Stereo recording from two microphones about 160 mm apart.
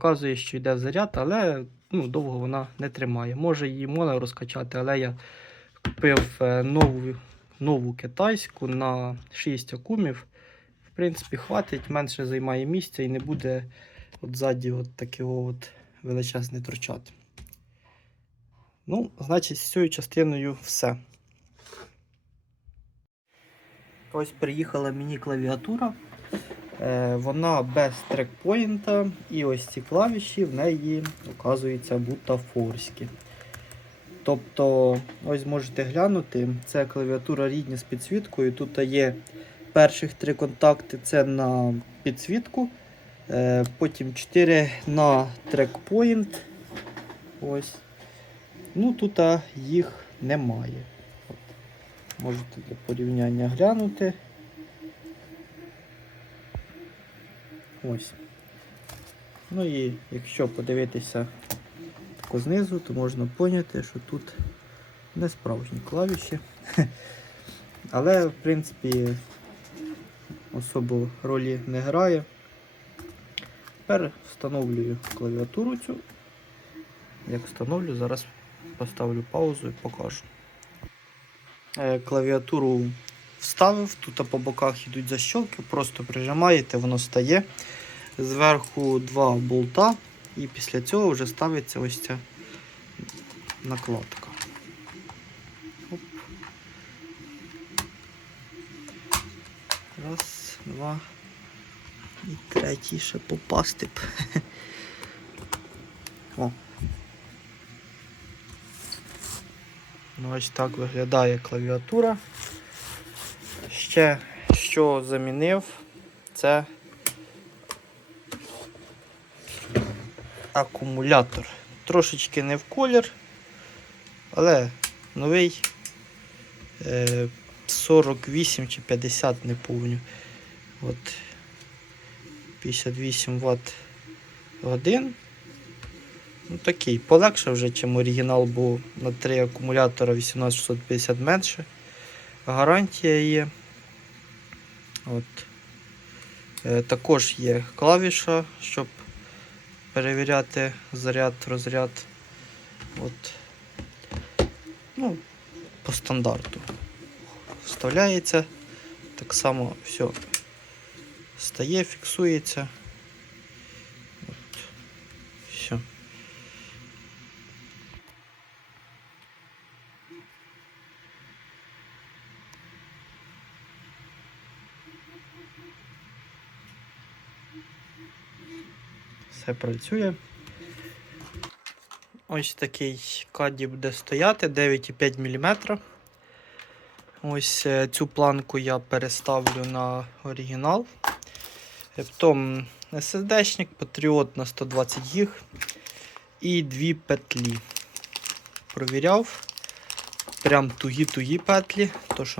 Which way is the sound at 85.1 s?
20° left (ahead or behind).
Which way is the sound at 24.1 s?
Centre (ahead or behind).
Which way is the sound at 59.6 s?
10° left (ahead or behind).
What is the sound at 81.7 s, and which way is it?
Speech, 5° left (ahead or behind).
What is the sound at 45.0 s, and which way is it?
Speech, centre (ahead or behind).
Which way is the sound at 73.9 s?
10° left (ahead or behind).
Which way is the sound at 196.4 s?
5° left (ahead or behind).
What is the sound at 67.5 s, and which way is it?
Speech, 20° left (ahead or behind).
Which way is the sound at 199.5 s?
70° left (ahead or behind).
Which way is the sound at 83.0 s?
15° left (ahead or behind).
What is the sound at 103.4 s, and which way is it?
Speech, 5° left (ahead or behind).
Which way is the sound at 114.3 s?
5° left (ahead or behind).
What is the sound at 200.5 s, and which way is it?
Speech, centre (ahead or behind).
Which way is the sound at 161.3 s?
10° left (ahead or behind).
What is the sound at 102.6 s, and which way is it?
Speech, 25° right (ahead or behind).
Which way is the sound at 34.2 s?
10° left (ahead or behind).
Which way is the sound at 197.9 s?
60° left (ahead or behind).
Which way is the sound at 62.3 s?
20° left (ahead or behind).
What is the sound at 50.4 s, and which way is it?
Speech, 20° left (ahead or behind).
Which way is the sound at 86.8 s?
25° left (ahead or behind).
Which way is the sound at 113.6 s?
10° right (ahead or behind).